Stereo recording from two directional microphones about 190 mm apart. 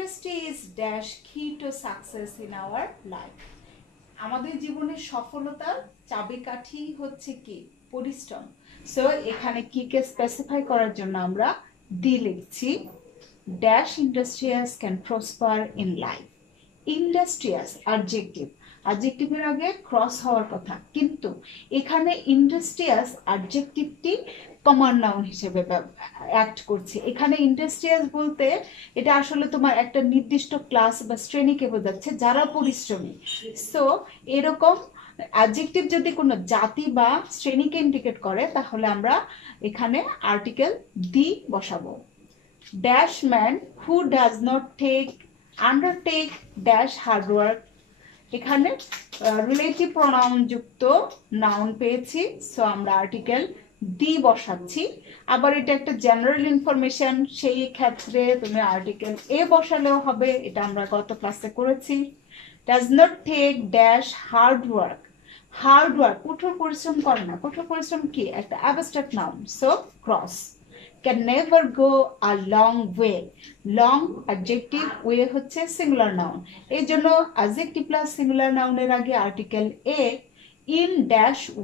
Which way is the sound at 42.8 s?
30° left (ahead or behind).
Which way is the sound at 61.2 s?
30° left (ahead or behind).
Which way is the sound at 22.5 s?
30° left (ahead or behind).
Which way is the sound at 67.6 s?
35° left (ahead or behind).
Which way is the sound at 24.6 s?
35° left (ahead or behind).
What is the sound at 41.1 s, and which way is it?
Speech, 30° left (ahead or behind).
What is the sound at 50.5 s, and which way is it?
A woman's voice, 30° left (ahead or behind).